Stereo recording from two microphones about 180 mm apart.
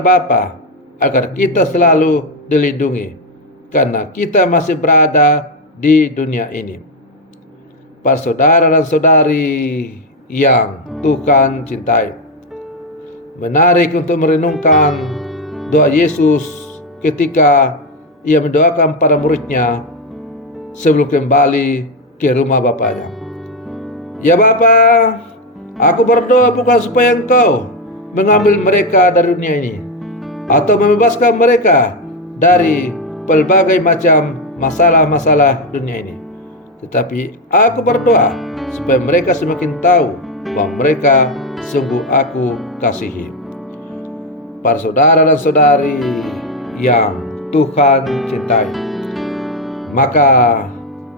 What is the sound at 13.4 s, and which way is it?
A man's voice, 45° left (ahead or behind).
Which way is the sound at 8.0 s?
45° left (ahead or behind).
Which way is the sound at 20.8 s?
45° left (ahead or behind).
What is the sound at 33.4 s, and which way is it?
A man's voice, 45° left (ahead or behind).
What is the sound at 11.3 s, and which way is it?
A man's voice, 45° left (ahead or behind).